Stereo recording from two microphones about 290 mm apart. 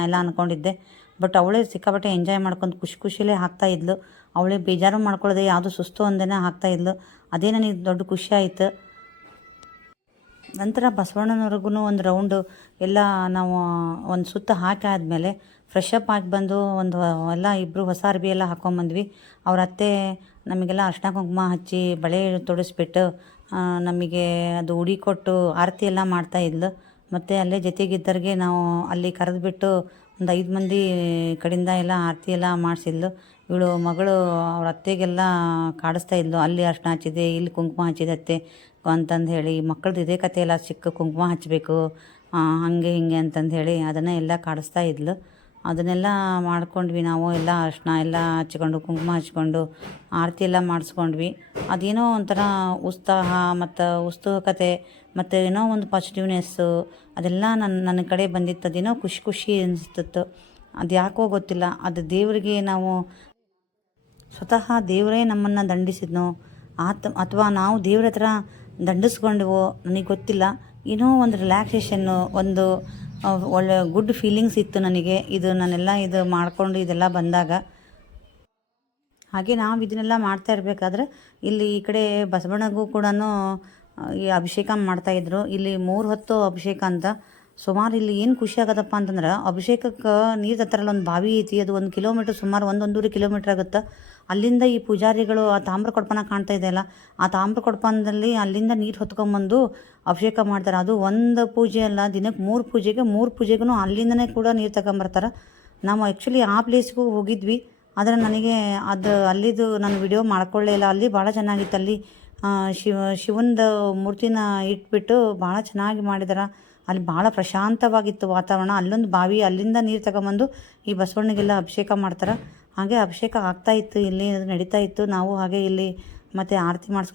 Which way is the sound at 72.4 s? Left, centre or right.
Left.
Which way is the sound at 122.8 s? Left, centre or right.
Centre.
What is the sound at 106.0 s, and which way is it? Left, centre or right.
Speech, centre.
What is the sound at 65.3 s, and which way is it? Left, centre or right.
A man's voice, left.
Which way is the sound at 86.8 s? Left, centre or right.
Centre.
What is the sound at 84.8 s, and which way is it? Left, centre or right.
Speech, centre.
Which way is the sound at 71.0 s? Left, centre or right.
Left.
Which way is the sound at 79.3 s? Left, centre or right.
Centre.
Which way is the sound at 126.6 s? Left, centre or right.
Centre.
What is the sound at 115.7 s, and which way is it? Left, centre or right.
Speech, centre.